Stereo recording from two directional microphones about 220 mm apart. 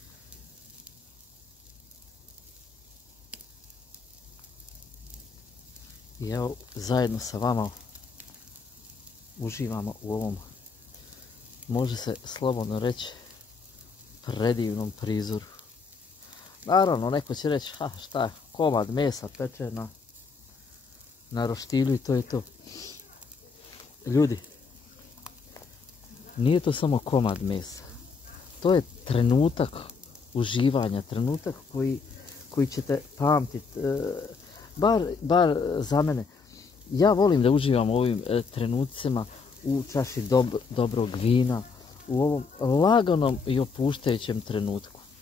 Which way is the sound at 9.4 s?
10° left (ahead or behind).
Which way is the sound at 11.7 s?
20° left (ahead or behind).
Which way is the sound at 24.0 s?
15° left (ahead or behind).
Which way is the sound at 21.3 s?
15° left (ahead or behind).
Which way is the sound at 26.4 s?
25° left (ahead or behind).